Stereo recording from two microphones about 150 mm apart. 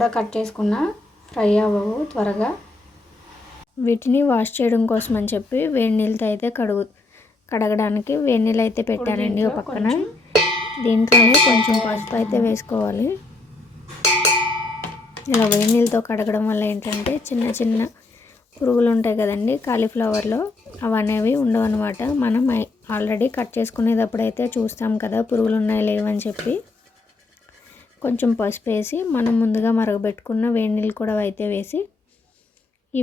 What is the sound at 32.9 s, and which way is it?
A woman's voice, 15° left (ahead or behind).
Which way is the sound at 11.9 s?
15° left (ahead or behind).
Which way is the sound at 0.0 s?
5° left (ahead or behind).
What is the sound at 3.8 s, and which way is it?
Speech, 15° left (ahead or behind).